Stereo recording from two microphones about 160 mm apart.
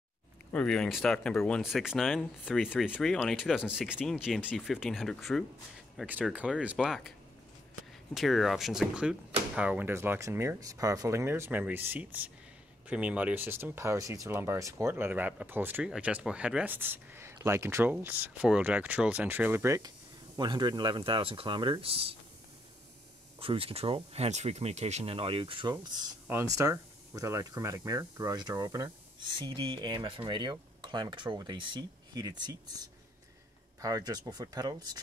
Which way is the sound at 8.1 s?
Centre (ahead or behind).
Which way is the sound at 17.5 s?
15° right (ahead or behind).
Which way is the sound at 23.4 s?
35° right (ahead or behind).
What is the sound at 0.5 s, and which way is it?
Speech, 5° left (ahead or behind).